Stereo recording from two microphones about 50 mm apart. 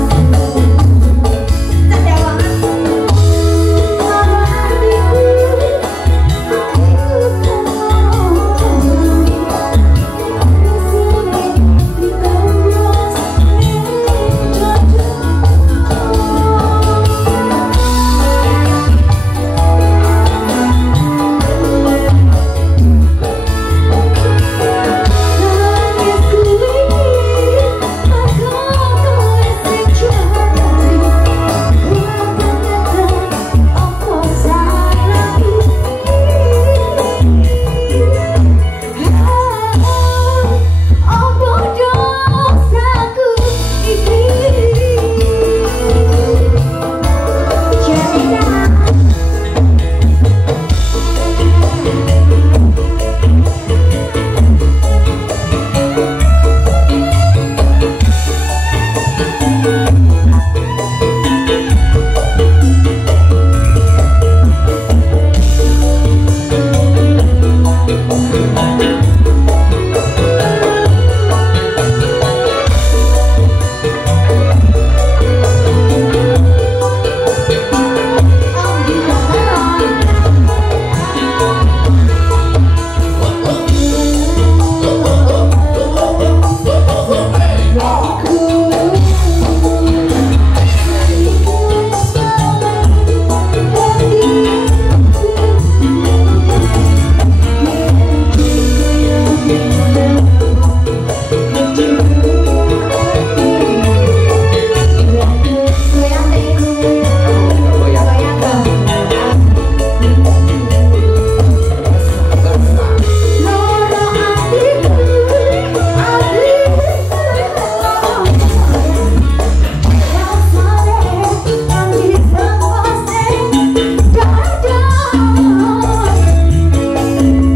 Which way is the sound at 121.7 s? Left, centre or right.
Centre.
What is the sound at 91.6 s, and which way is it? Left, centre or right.
Music, centre.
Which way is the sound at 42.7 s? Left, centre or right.
Left.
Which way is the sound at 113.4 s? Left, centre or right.
Left.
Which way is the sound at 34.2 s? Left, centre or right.
Left.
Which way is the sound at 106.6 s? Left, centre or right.
Left.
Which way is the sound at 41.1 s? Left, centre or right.
Left.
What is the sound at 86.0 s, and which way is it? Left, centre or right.
Music, left.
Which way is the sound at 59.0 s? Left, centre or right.
Left.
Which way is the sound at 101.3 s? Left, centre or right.
Left.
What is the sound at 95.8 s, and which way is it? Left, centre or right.
Music, left.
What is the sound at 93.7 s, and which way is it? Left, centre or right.
Music, centre.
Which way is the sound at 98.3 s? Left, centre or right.
Left.